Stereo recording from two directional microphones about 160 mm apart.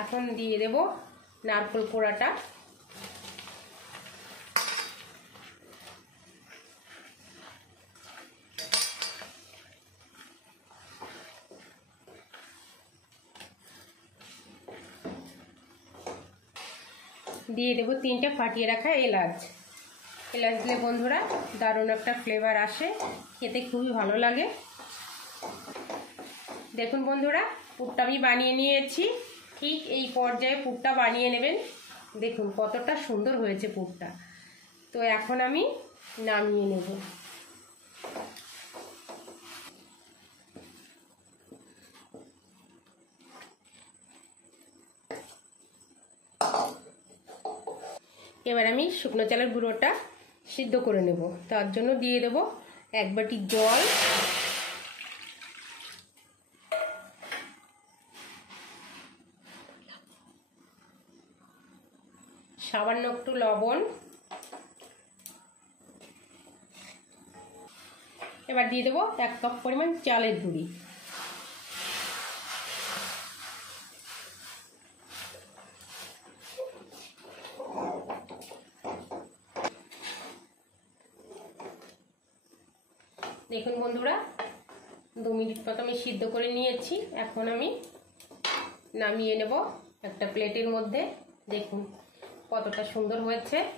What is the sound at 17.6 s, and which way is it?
Speech, 55° left (ahead or behind).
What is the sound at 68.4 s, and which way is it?
A woman's voice, 45° left (ahead or behind).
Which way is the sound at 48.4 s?
45° left (ahead or behind).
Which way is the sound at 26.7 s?
90° left.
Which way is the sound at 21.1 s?
65° left (ahead or behind).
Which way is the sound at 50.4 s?
65° left (ahead or behind).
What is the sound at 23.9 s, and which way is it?
Speech, 50° left (ahead or behind).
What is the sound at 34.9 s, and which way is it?
A woman's voice, 80° left.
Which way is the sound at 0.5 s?
90° left.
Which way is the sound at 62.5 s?
55° left (ahead or behind).